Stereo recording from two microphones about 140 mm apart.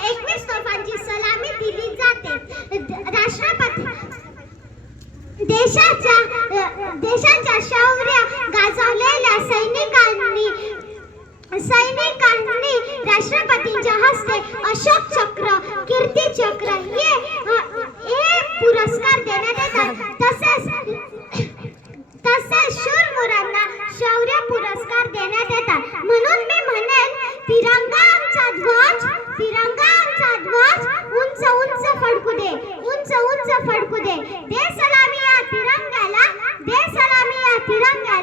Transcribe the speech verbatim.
एकवीस तोफांची सलामी दिली जाते. राष्ट्रपती देशाच्या देशाच्या शौर्य गाजवलेल्या सैनिकांनी सैनिकांनी राष्ट्रपतींच्या हस्ते अशोक चक्र, कीर्ती चक्र हे हे पुरस्कार देण्यात येतात. तसेच तसेच शूरवीरांना शौर्य पुरस्कार देण्यात येतात. म्हणून मी म्हणेन, तिरंगा आमचा ध्वज, तिरंगा आमचा ध्वज उंच उंच फडकू दे, उंच उंच फडकू दे. दे सलामी या तिरंग्याला, दे सलामी या तिरंग्याला.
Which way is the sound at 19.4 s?
5° left (ahead or behind).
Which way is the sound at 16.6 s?
10° left (ahead or behind).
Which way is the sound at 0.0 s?
10° left (ahead or behind).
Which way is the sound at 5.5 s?
10° left (ahead or behind).